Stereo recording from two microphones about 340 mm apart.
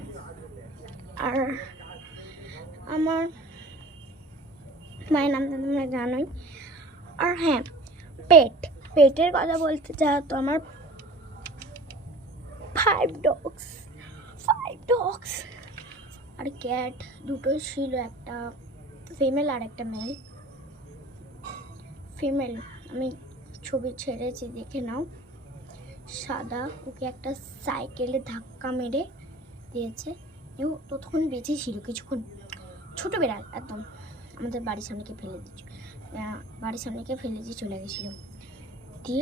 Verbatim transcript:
আর আমার মায়ের নাম তো তোমরা জানোই। আর হ্যাঁ, পেট পেটের কথা বলতে চাও তো আমার five dogs five dogs are cat দুটো ছিল, একটা ফিমেল আর একটা মেল। ফিমেল আমি ছবি ছেড়েছি, দেখে নাও। সাদা, ওকে একটা সাইকেলে ধাক্কা মেরে দিয়েছে। ও ততক্ষণ বেঁচে ছিল কিছুক্ষণ, ছোটো বেড়াল একদম, আমাদের বাড়ির সামনেকে ফেলে দিচ্ছি বাড়ির সামনেকে ফেলে দিয়ে চলে গেছিলো। দিয়ে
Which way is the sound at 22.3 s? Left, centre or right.
Centre.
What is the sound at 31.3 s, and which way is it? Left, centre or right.
A woman's voice, centre.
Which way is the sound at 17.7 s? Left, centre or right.
Right.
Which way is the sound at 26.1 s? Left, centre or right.
Centre.